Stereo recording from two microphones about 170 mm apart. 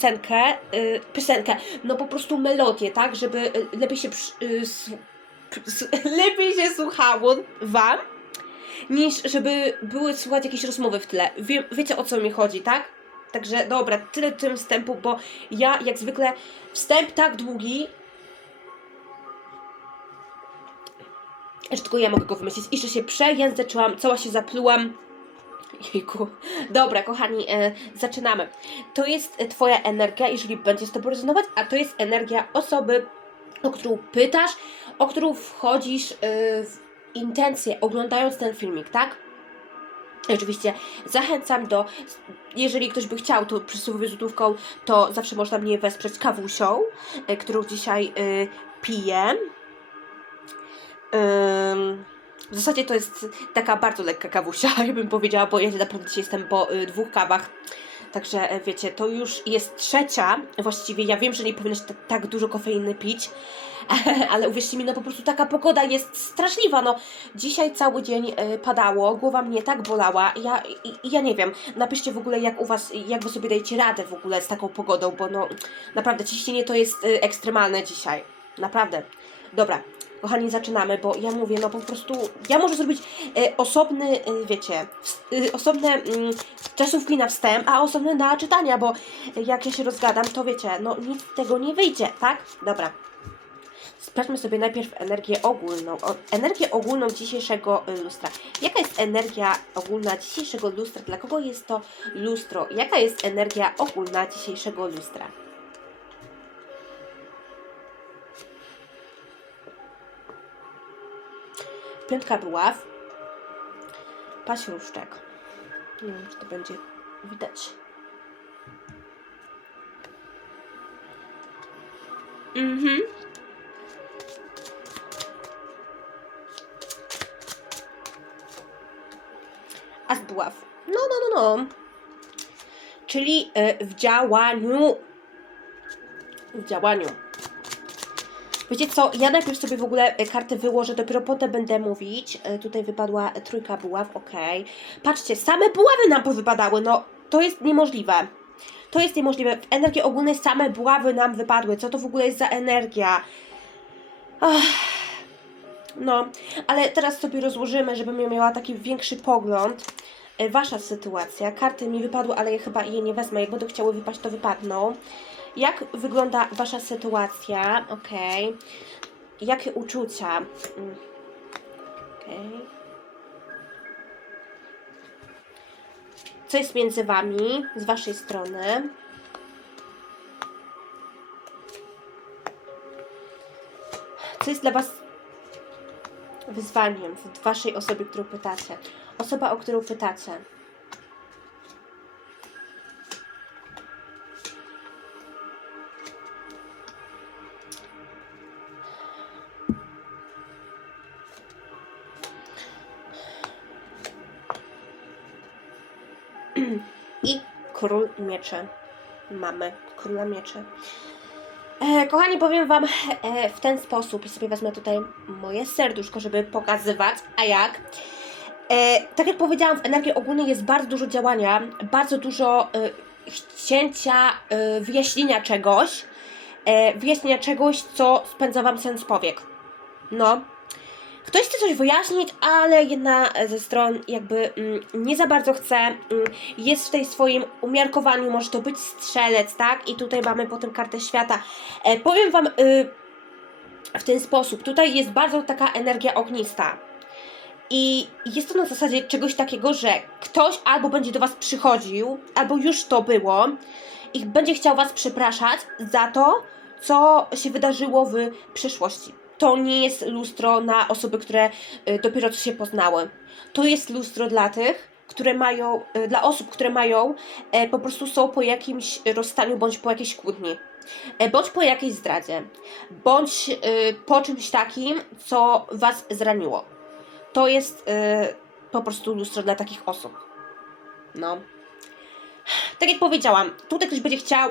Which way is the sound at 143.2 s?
20° right (ahead or behind).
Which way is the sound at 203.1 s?
25° right (ahead or behind).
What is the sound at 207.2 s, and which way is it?
Music, 30° right (ahead or behind).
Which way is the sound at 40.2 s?
25° right (ahead or behind).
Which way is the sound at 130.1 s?
25° right (ahead or behind).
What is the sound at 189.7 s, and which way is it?
Speech, 25° right (ahead or behind).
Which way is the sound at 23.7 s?
30° right (ahead or behind).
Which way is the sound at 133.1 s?
30° right (ahead or behind).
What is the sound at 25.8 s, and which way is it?
A woman's voice, 30° right (ahead or behind).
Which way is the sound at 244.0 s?
30° right (ahead or behind).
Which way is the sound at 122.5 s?
35° right (ahead or behind).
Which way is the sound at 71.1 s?
30° right (ahead or behind).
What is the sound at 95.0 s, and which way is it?
Speech, 25° right (ahead or behind).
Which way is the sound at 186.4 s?
25° right (ahead or behind).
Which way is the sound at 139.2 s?
25° right (ahead or behind).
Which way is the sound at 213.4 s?
25° right (ahead or behind).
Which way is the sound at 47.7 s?
30° right (ahead or behind).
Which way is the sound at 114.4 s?
25° right (ahead or behind).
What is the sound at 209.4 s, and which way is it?
A woman's voice, 20° right (ahead or behind).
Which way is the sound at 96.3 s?
25° right (ahead or behind).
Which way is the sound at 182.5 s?
10° left (ahead or behind).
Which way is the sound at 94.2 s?
25° right (ahead or behind).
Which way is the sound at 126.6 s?
Centre (ahead or behind).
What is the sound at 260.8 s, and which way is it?
Speech, 25° right (ahead or behind).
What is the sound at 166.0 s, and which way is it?
Speech, 25° right (ahead or behind).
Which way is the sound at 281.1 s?
25° right (ahead or behind).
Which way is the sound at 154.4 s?
25° right (ahead or behind).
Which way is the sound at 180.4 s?
10° left (ahead or behind).